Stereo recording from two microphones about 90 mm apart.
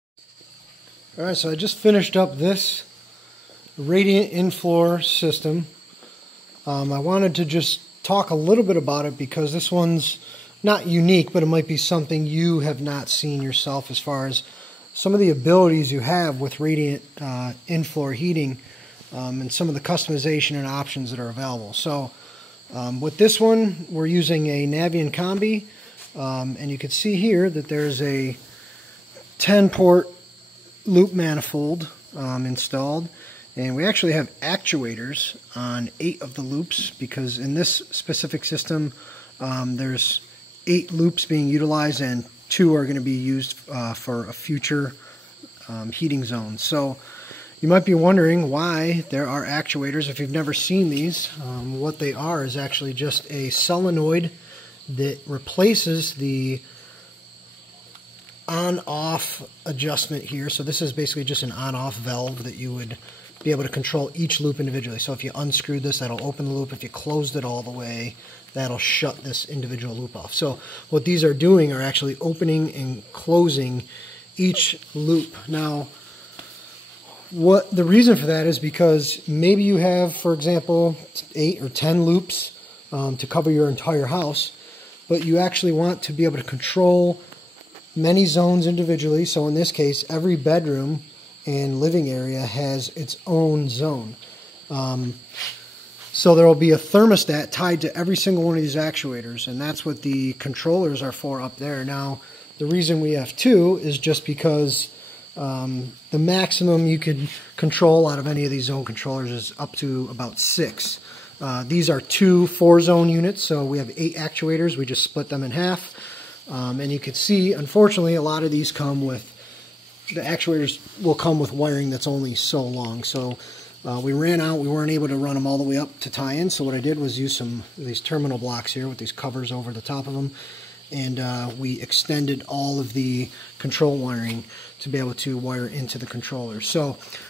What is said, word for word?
Alright, so I just finished up this radiant in-floor system. Um, I wanted to just talk a little bit about it because this one's not unique, but it might be something you have not seen yourself as far as some of the abilities you have with radiant uh, in-floor heating um, and some of the customization and options that are available. So um, with this one, we're using a Navien Combi, um, and you can see here that there's a ten port loop manifold um, installed. And we actually have actuators on eight of the loops because in this specific system um, there's eight loops being utilized and two are going to be used uh, for a future um, heating zone. So you might be wondering why there are actuators. If you've never seen these, um, what they are is actually just a solenoid that replaces the on-off adjustment here. So this is basically just an on-off valve that you would be able to control each loop individually. So if you unscrew this, that'll open the loop. If you closed it all the way, that'll shut this individual loop off. So what these are doing are actually opening and closing each loop. Now, what the reason for that is because maybe you have, for example, eight or ten loops um, to cover your entire house, but you actually want to be able to control many zones individually. So in this case, every bedroom and living area has its own zone. Um, so there will be a thermostat tied to every single one of these actuators, and that's what the controllers are for up there. Now, the reason we have two is just because um, the maximum you can control out of any of these zone controllers is up to about six. Uh, these are two four-zone units, so we have eight actuators. We just split them in half. Um, and you can see, unfortunately, a lot of these come with the actuators will come with wiring that's only so long. So uh, we ran out, we weren't able to run them all the way up to tie in. So what I did was use some of these terminal blocks here with these covers over the top of them. And uh, we extended all of the control wiring to be able to wire into the controller. So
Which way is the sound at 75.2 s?
15° left (ahead or behind).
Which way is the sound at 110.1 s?
30° left (ahead or behind).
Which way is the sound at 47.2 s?
25° left (ahead or behind).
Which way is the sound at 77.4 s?
35° left (ahead or behind).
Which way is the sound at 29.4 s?
20° left (ahead or behind).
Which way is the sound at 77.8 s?
15° left (ahead or behind).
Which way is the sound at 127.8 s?
25° left (ahead or behind).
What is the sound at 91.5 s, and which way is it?
Speech, 30° left (ahead or behind).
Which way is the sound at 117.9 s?
30° left (ahead or behind).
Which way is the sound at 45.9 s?
25° left (ahead or behind).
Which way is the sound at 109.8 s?
10° left (ahead or behind).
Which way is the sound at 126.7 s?
45° left (ahead or behind).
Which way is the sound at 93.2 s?
20° left (ahead or behind).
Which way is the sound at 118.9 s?
20° left (ahead or behind).